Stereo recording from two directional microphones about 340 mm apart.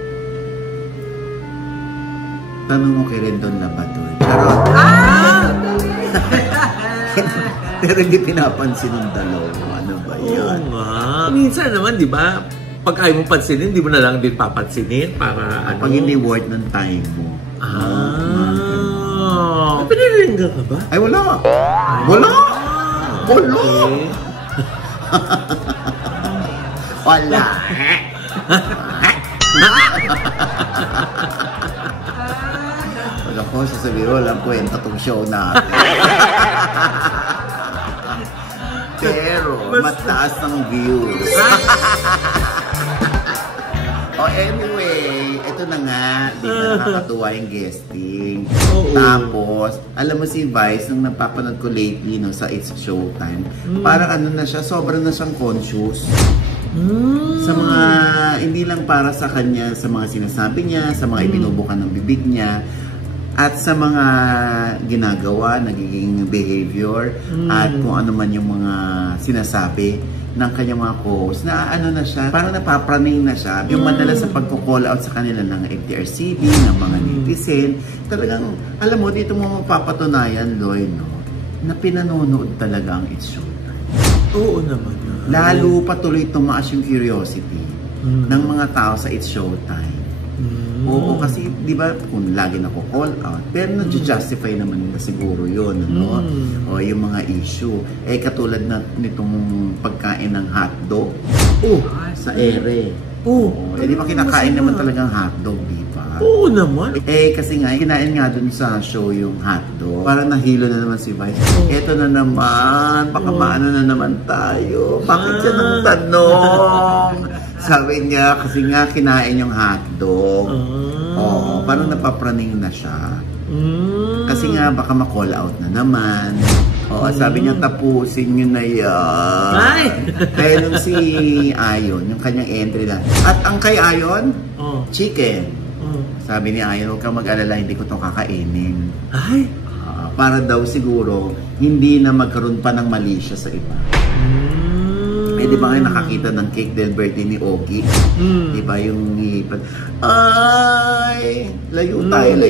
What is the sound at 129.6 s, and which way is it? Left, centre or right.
Speech, centre.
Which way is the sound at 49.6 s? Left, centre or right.
Centre.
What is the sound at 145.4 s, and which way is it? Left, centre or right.
Mantra, centre.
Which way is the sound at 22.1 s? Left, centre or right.
Centre.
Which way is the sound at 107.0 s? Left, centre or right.
Centre.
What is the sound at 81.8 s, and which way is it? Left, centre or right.
Speech, centre.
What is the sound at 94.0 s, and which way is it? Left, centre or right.
A man's voice, centre.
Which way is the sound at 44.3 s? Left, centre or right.
Centre.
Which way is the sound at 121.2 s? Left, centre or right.
Centre.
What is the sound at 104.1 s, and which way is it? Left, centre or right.
A man's voice, centre.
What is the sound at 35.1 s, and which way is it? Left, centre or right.
Speech, centre.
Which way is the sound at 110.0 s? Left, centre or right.
Centre.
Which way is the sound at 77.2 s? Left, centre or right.
Centre.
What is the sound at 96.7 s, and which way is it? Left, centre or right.
A man's voice, centre.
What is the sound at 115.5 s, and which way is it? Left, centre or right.
Speech, centre.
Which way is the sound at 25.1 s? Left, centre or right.
Centre.